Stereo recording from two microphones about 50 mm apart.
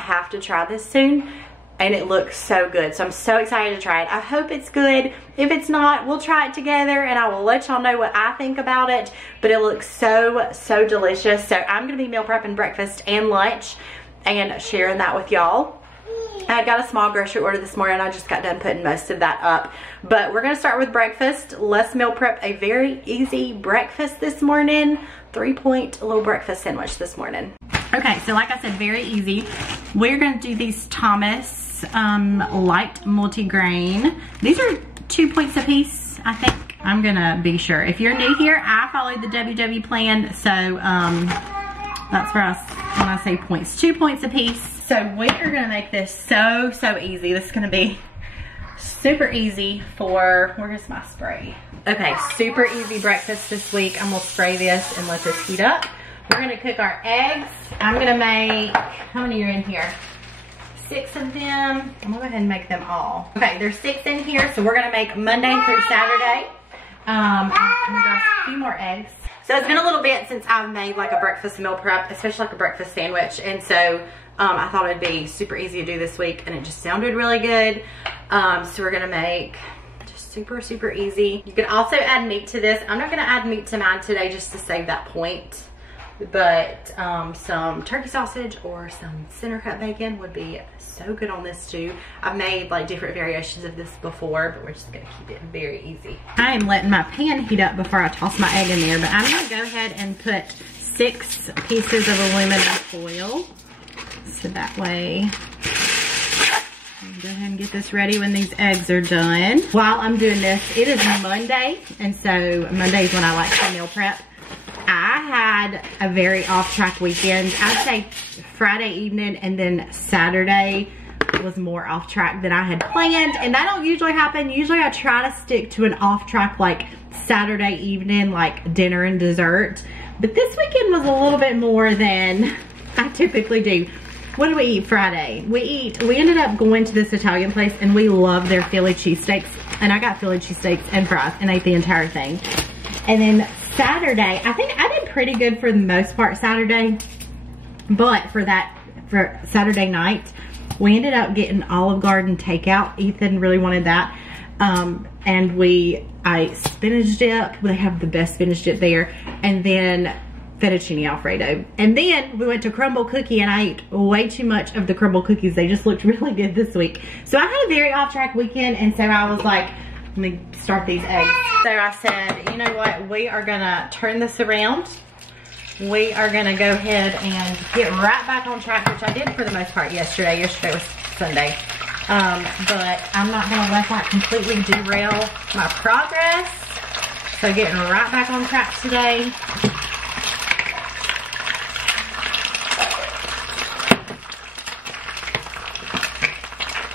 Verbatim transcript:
I have to try this soon. And it looks so good. So I'm so excited to try it. I hope it's good. If it's not, we'll try it together and I will let y'all know what I think about it. But it looks so, so delicious. So I'm going to be meal prepping breakfast and lunch and sharing that with y'all. I got a small grocery order this morning. I just got done putting most of that up. But we're going to start with breakfast. Let's meal prep a very easy breakfast this morning. Three-point little breakfast sandwich this morning. Okay, so like I said, very easy. We're going to do these Thomas um, light multigrain. These are two points a piece, I think. I'm going to be sure. If you're new here, I follow the W W plan. So um, that's where I, when I say points, two points a piece. So we are going to make this so, so easy. This is going to be super easy for, where's my spray? Okay, super easy breakfast this week. I'm going to spray this and let this heat up. We're going to cook our eggs. I'm going to make, how many are in here? Six of them. I'm going to go ahead and make them all. Okay, there's six in here, so we're going to make Monday through Saturday. Um, I'm going to grab a few more eggs. So it's been a little bit since I've made like a breakfast meal prep, especially like a breakfast sandwich. And so um, I thought it'd be super easy to do this week, and it just sounded really good. Um, so we're going to make just super, super easy. You can also add meat to this. I'm not going to add meat to mine today just to save that point. But um, some turkey sausage or some center cut bacon would be so good on this too. I've made like different variations of this before, but we're just gonna keep it very easy. I am letting my pan heat up before I toss my egg in there, but I'm gonna go ahead and put six pieces of aluminum foil. So that way, go ahead and get this ready when these eggs are done. While I'm doing this, it is Monday, and so Monday is when I like to meal prep. I had a very off-track weekend. I'd say Friday evening and then Saturday was more off-track than I had planned. And that don't usually happen. Usually I try to stick to an off-track like Saturday evening, like dinner and dessert. But this weekend was a little bit more than I typically do. What did we eat Friday? We eat, we ended up going to this Italian place and we love their Philly cheesesteaks. And I got Philly cheesesteaks and fries and ate the entire thing. And then Saturday, I think I did pretty good for the most part Saturday, but for that, for Saturday night, we ended up getting Olive Garden takeout. Ethan really wanted that. Um, and we, I spinach dip. They have the best spinach dip there. And then fettuccine Alfredo. And then we went to Crumble Cookie and I ate way too much of the Crumble cookies. They just looked really good this week. So I had a very off-track weekend, and so I was like, let me start these eggs. So I said, you know what? We are gonna turn this around. We are gonna go ahead and get right back on track, which I did for the most part yesterday. Yesterday was Sunday. Um, but I'm not gonna let that completely derail my progress. So getting right back on track today.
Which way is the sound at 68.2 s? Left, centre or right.
Left.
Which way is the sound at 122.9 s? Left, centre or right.
Right.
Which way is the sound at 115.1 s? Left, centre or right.
Right.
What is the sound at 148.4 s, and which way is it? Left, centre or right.
Speech, right.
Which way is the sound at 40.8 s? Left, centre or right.
Right.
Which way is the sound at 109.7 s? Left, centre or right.
Right.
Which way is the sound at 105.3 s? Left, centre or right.
Left.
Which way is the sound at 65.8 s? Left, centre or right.
Right.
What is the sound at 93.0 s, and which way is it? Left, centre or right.
Speech, centre.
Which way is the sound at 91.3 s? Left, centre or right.
Right.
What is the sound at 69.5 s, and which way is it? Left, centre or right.
A woman's voice, right.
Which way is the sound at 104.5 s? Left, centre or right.
Right.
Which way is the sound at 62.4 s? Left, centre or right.
Centre.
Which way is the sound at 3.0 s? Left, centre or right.
Centre.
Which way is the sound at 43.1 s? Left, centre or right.
Right.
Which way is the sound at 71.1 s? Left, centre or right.
Centre.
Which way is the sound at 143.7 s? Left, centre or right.
Left.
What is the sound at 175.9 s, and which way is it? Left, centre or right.
Speech, right.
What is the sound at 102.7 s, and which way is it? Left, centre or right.
Speech, left.